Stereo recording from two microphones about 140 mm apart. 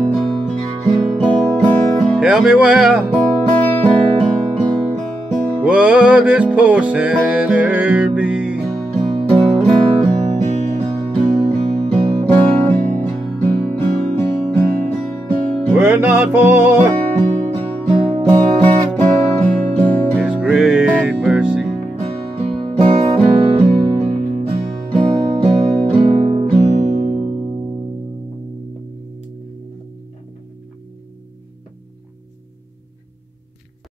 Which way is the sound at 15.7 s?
15° right (ahead or behind).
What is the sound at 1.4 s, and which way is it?
Music, 5° left (ahead or behind).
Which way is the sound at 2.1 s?
5° right (ahead or behind).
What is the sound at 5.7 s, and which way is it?
Music, 10° right (ahead or behind).